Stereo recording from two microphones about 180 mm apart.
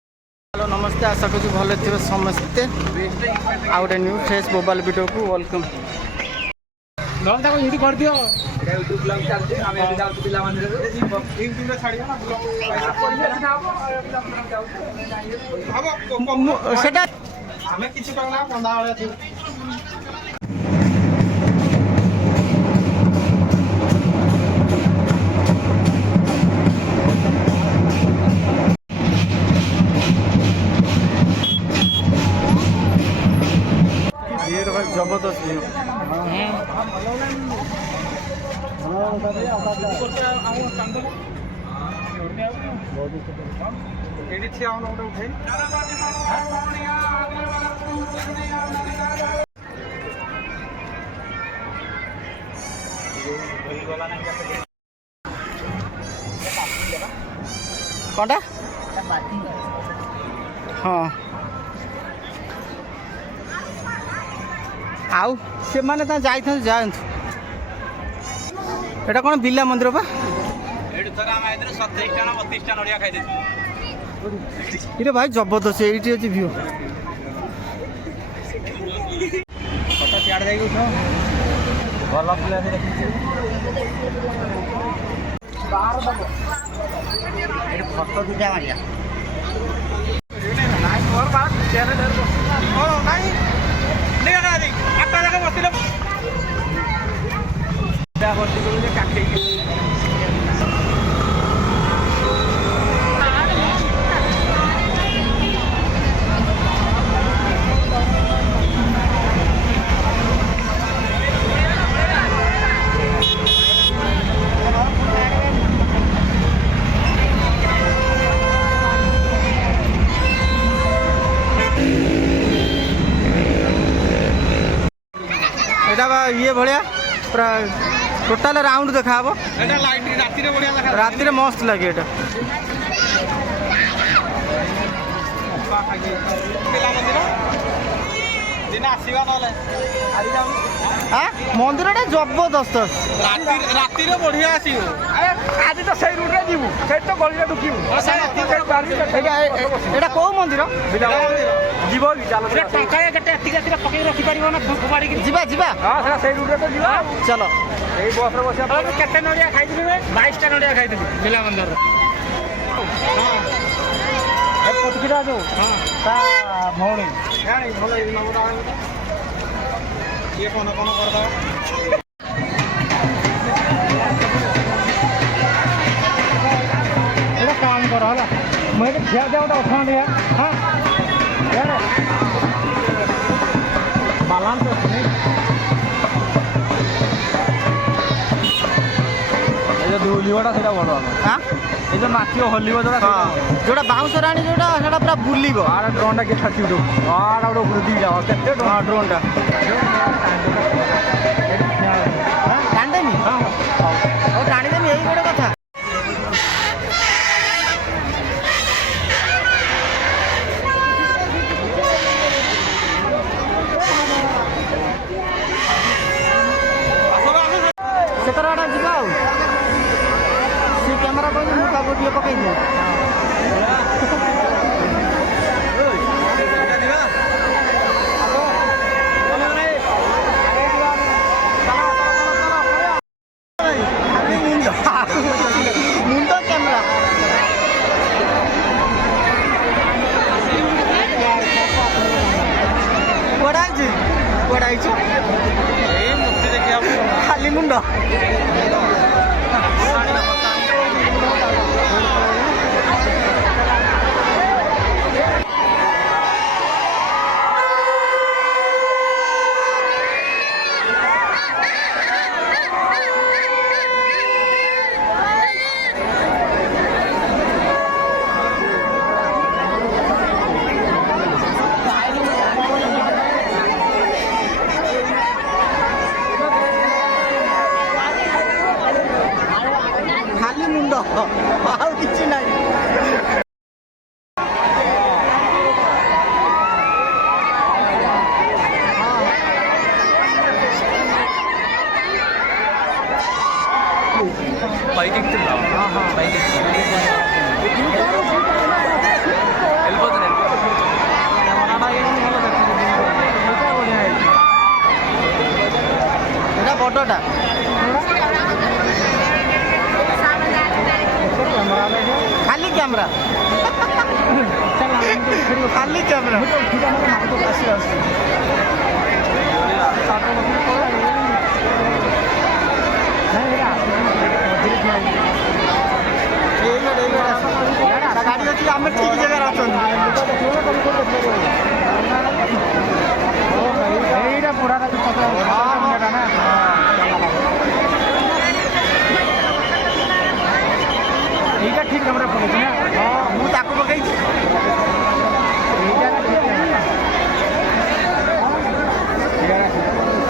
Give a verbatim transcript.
Hello नमस्ते, आशा करूँ भले थे समस्ते। आउ गोटे न्यू फ्रेश मोबाइल वीडियो को वेलकम। कर दियो यूट्यूब ब्लॉग चलते हम ए जाउ पिला मंदिर यूट्यूब रे छाडियो ना ब्लॉग हम सेटा हमें किछि करना बंदा वाला थी। ये भाई जबरदस्त है। कौनटा हाँ आउ से माने ता जाई था जांत एटा कोन बिल्ला मंदिर बा एडी थरा हम आइदर सत्ताईस टा बत्तीस टा नडिया खाइ दे इरे भाई जबरदस्त एटी अछि व्यू फोटो चाड जाई उठो भला प्लेस देखि बाहर दबो एडी फोटो दुटा मारिया नाइ और बात चेहरे डर बस ओ नाइ ले ना दे आता जगह बसिले दा बसि गलो जे काटे ये भलिया पूरा टोटाल राउंड देखा हबो एटा लाइट राती रे बढ़िया लगा राती रे मस्त लागे एटा पिला मंदिर दिन आसीबा नले आरी जाऊ हां मंदिरटा जबरदस्त राती राती रे बढ़िया आसीबो आज तो सही रूट रे जीवु से तो गलिया ढुकिबु एटा एटा को मंदिर बिला मंदिर जीव भी चलो टंका केटे एतिक एतिक पकई रखि परिबो ना फुफाड़ी के जीवा जीवा हां सेला सही रूट रे तो जीवा चलो एई बस रे बसिया केटे नडिया खाइ दिबे बाईस टा नडिया खाइ दिबे बिला मंदिर रे हां ए पटकिरा जो हां ता भौणी यानी भलो इ नंबर आ ये कोन कोन करदा एटा काम कर हला mới theo theo đầu thang đi ha đấy này balance được này এই যে দুলিওটা সেটা বড় হ্যাঁ এই যে মাছিও হলিও যেটা যেটা বাউন্স রানি যেটা সেটা পুরো বুলিব আর ড্রোনটা কে থাকি উঠো আর আর উপরে দিয়ে যাও কেতে হ্যাঁ ড্রোনটা হ্যাঁ টান্ডেমি হ্যাঁ ও টানি দেমি এই বড় কথা সেকরাটা যাও সে ক্যামেরা করে মুখা ভিডিও পকাই দে মুন্ডা ক্যামেরা পড়াইছি পড়াইছো এই মুক্তি দেখি খালি মুন্ডা ଆଉ କିଛି ନାହିଁ ఫైటింగ్ తిన్నా ఫైటింగ్ వెళ్ళిపోతుంది এটা বড়টা खाली कैमरा खाली कैमरा गाड़ी अच्छी आम ठीक जगह पूरा এইটা ঠিক আমরা পড়েছি না হ্যাঁ মু তাকু পকাইছি এইটা ঠিক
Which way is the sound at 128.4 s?
5° right (ahead or behind).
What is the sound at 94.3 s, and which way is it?
Vehicle, 15° left (ahead or behind).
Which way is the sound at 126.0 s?
5° right (ahead or behind).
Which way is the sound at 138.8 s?
60° left (ahead or behind).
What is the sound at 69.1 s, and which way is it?
A man's voice, centre (ahead or behind).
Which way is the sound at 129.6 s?
70° left (ahead or behind).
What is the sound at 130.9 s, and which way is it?
Speech, centre (ahead or behind).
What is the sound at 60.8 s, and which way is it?
Speech, 25° left (ahead or behind).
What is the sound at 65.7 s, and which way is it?
A man's voice, 10° left (ahead or behind).